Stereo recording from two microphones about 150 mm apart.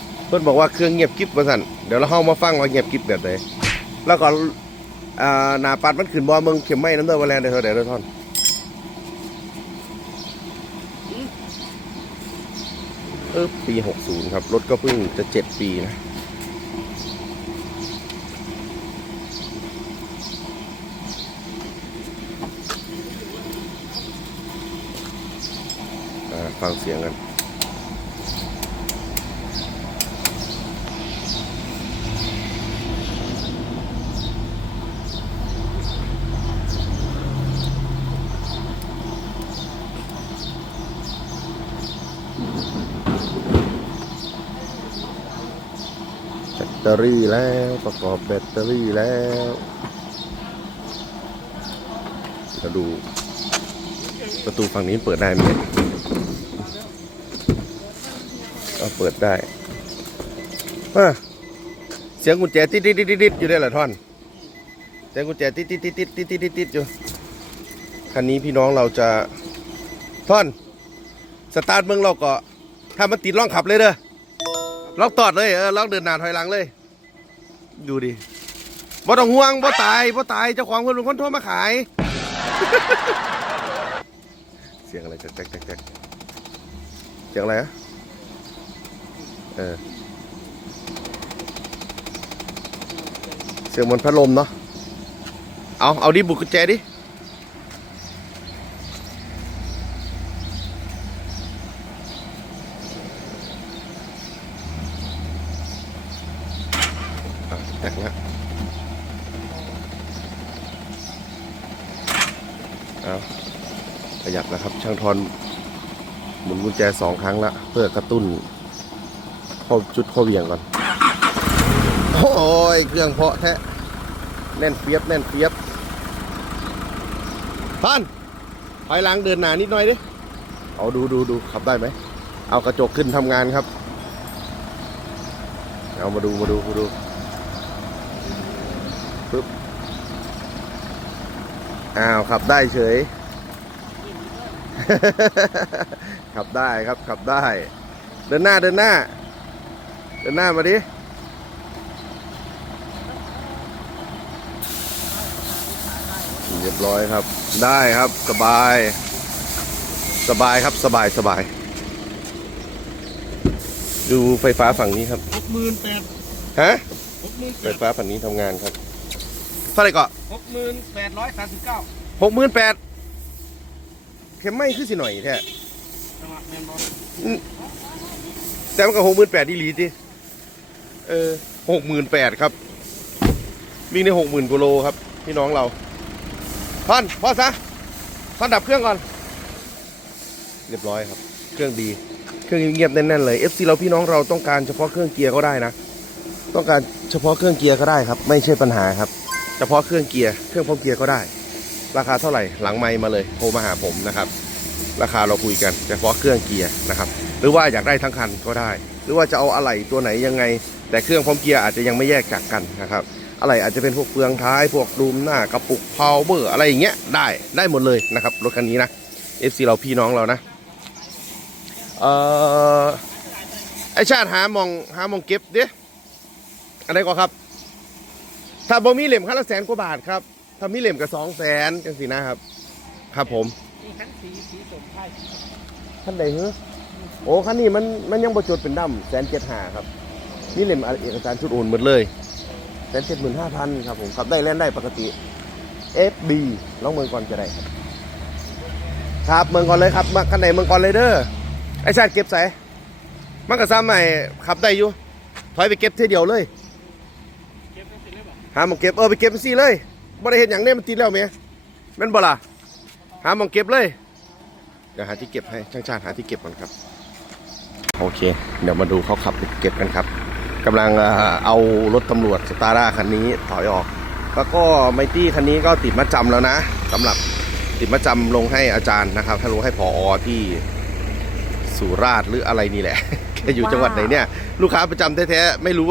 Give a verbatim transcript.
เพิ่นบอกว่าเครื่องเงียบกิ๊บว่าสั่นเดี๋ยวเราเข้ามาฟังว่าเงียบกิ๊บแบบไหนแล้วก็อ่าหน้าปัดมันขึ้นบ่เมืองเข็มไม้น้ำเด้อว่าแลนได้เท่าใดเด้อท่อนเออปีหกสิบครับรถก็เพิ่งจะเจ็ดปีนะฟังเสียงกันแบตเตอรี่แล้วประกอบแบตเตอรี่แล้วจะดูประตูฝั่งนี้เปิดได้ไหมก็เปิดได้เสียงกุญแจติดติดติดติดอยู่ได้หรอท่อนเสียงกุญแจติดติดติดติดติดติดติดอยู่คันนี้พี่น้องเราจะท่อนสตาร์ทเมืองเราก็ถ้ามันติดล่องขับเลยเด้อล็อกตอดเลยเออล็อกเดินหน้าถอยหลังเลยดูดิบ่ต้องห่วงบ่ตายบ่ตายเจ้าของคนเป็นคนโทรมาขายเสียงอะไรแจ๊กแจ๊กแจ๊กเสียงอะไรอะเออเสียงมันพัดลมเนาะเอาเอาดิบุกกุญแจดิแตกแล้วเอาขยับแล้วครับช่างทอนหมุนกุญแจสองครั้งละเพื่อกระตุ้นข้อจุดข้อเบี่ยงก่อนโอ้ยเครื่องเพาะแท้แน่นเฟียบแน่นเฟียบท่านถอยหลังเดินหน้านิดหน่อยดิเอาดูดูดูขับได้ไหมเอากระจกขึ้นทำงานครับเอามาดูมาดูมาดูปึ๊บอ้าวขับได้เฉย ขับได้ครับขับได้เดินหน้าเดินหน้าเดินหน้ามาดิเรียบร้อยครับได้ครับสบายสบายครับสบายสบายดูไฟฟ้าฝั่งนี้ครับหกหมื่นแปดฮะไฟฟ้าฝั่งนี้ทำงานครับเท่าไหร่ก็หกหมื่นแปดร้อยสามสิบเก้าหกหมื่นแปดเข็มไม่ขึ้นสิหน่อยแท้แต่มันก็หกหมื่นแปดดีหลีจีเออหกหมื่นแปดครับวิ่งได้หกหมื่นกิโลครับพี่น้องเราท่อนพอซะท่อนดับเครื่องก่อนเรียบร้อยครับเครื่องดีเครื่องเงียบแน่นๆเลย เอฟ ซี เราพี่น้องเราต้องการเฉพาะเครื่องเกียร์ก็ได้นะต้องการเฉพาะเครื่องเกียร์ก็ได้ครับไม่ใช่ปัญหาครับเฉพาะเครื่องเกียร์เครื่องพร้อมเกียร์ก็ได้ราคาเท่าไหร่หลังไมค์มาเลยโทรมาหาผมนะครับราคาเราคุยกันเฉพาะเครื่องเกียร์นะครับหรือว่าอยากได้ทั้งคันก็ได้หรือว่าจะเอาอะไหล่ตัวไหนยังไงแต่เครื่องพร้อมเกียร์อาจจะยังไม่แยกจากกันนะครับอะไหล่อาจจะเป็นพวกเฟืองท้ายพวกดูมหน้ากระปุกพาวเวอร์อะไรอย่างเงี้ยได้ได้หมดเลยนะครับรถคันนี้นะ เอฟ ซี เราพี่น้องเรานะเอ่อไอชาติหามองหามองเก็บดิอะไรก็ครับถ้าบ่มีเหลี่ยมคันละแสนกว่าบาทครับถ้ามีเหลี่ยมกับสองแสนจังสินะครับครับผมคันสีสีสมไทยคันใดเหรอโอ้คันนี้มันมันยังประจดเป็นดำแสนเจ็ดห้าครับนี่เหลี่ยมเอกสารชุดโอนหมดเลยแสนเจ็ดหมื่นห้าพันครับผมขับได้เล่นได้ปกติ เอฟ บี ลองเมืองก่อนจะได้ครับครับเมืองก่อนเลยครับมาคันไหนเมืองก่อนเลยเด้อไอ้ชาติเก็บใส่มันก็ซ้ำใหม่ขับได้อยู่ถอยไปเก็บเท่เดียวเลยหาหมองเก็บเออไปเก็บซี่เลยบ่ได้เห็นอย่างนี้มันติดแล้วไหมมันบ่ล่ะหาหมองเก็บเลยเดี๋ยวหาที่เก็บให้ช่างชาติหาที่เก็บก่อนครับโอเคเดี๋ยวมาดูเขาขับเก็บกันครับกำลังเอารถตำรวจสตาร์ด้าคันนี้ถอยออกแล้วก็ไมตี้คันนี้ก็ติดมัดจำแล้วนะสำหรับติดมัดจำลงให้อาจารย์นะครับถ้าลงให้ผอ.ที่สุราษฎร์หรืออะไรนี่แหละแกอยู่จังหวัดไหนเนี่ยลูกค้าประจำแท้ๆไม่รู้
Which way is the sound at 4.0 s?
20° left (ahead or behind).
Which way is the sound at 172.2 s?
10° left (ahead or behind).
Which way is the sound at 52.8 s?
20° right (ahead or behind).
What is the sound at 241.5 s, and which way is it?
A man's voice, 5° left (ahead or behind).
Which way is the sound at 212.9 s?
20° left (ahead or behind).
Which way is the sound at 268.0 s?
40° right (ahead or behind).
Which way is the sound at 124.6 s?
25° right (ahead or behind).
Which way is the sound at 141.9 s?
20° right (ahead or behind).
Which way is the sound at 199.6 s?
5° right (ahead or behind).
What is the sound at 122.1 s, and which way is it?
Speech, 35° right (ahead or behind).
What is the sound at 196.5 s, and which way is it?
Speech, 25° left (ahead or behind).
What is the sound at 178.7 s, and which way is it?
Speech, 15° left (ahead or behind).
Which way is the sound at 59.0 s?
10° left (ahead or behind).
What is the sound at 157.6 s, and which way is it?
Speech, 15° right (ahead or behind).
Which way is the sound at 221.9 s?
30° left (ahead or behind).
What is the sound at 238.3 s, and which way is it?
A man's voice, 25° left (ahead or behind).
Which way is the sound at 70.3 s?
10° left (ahead or behind).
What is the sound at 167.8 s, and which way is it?
Speech, 5° right (ahead or behind).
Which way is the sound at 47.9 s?
20° right (ahead or behind).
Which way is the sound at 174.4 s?
15° left (ahead or behind).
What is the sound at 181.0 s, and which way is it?
Speech, centre (ahead or behind).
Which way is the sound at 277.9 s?
5° right (ahead or behind).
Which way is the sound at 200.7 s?
20° left (ahead or behind).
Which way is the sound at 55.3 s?
5° right (ahead or behind).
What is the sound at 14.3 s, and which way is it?
A man's voice, 10° left (ahead or behind).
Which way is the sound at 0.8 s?
Centre (ahead or behind).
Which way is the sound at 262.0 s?
15° left (ahead or behind).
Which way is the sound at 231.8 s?
20° right (ahead or behind).